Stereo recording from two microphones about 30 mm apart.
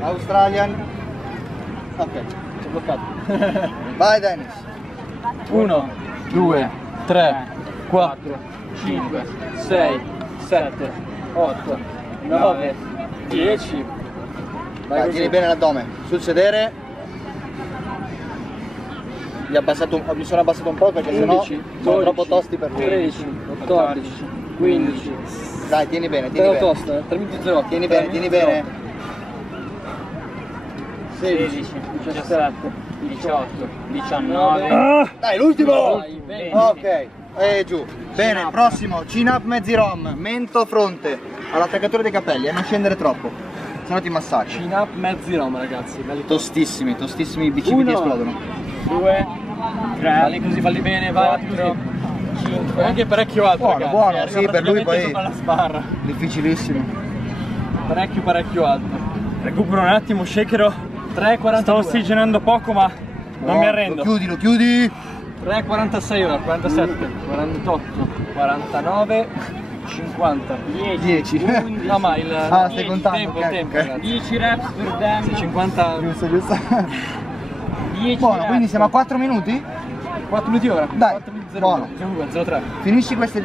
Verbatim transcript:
Australian. Ok, ci ho bloccato. Vai Dennis. uno, due, tre, quattro, cinque, sei, sette, otto, nove, dieci. Vai, tieni bene l'addome. Sul sedere. Mi, abbassato, mi sono abbassato un po' perché sennò sono troppo tosti per lui. tredici, quattordici, quindici. Dai, tieni bene, tieni bene. Tosta, tre minuti zero. Tieni bene, tieni bene. sedici, diciassette, diciotto, diciannove. Ah, dai, l'ultimo! Ok, e giù. Bene, prossimo, chin up mezzi rom, mento fronte, all'attaccatura dei capelli, e non scendere troppo, se no ti massacri. Chin up mezzi rom, ragazzi, belli tostissimi, tostissimi, i bicipiti esplodono. due, tre, falli così, falli bene, vai, quattro, cinque, anche parecchio alto, buono, ragazzi. Buono, sì, per lui poi la sbarra. Difficilissimo. Parecchio, parecchio alto. Recupero un attimo, shakero. tre quarantadue. Sto ossigenando poco ma non no, mi arrendo. Lo chiudi, lo chiudi. tre quarantasei ora, quarantasette, quarantotto, quarantanove, cinquanta, dieci, undici. No ma il ah, stai contando, tempo, okay, tempo, okay. dieci reps per Dan. Sì, cinquanta. Giusto, giusto. dieci buono, reps. Quindi siamo a quattro minuti? quattro minuti ora. Dai, quattro minuti zero, buono. zero tre. Finisci queste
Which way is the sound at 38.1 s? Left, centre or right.
Left.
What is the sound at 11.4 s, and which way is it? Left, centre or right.
Speech, centre.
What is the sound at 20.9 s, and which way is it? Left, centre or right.
A man's voice, centre.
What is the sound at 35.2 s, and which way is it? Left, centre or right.
A man's voice, centre.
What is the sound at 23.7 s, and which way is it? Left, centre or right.
Speech, centre.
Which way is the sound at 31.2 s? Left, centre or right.
Centre.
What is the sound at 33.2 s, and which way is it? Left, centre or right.
Speech, left.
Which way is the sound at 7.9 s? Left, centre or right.
Centre.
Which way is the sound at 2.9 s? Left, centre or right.
Centre.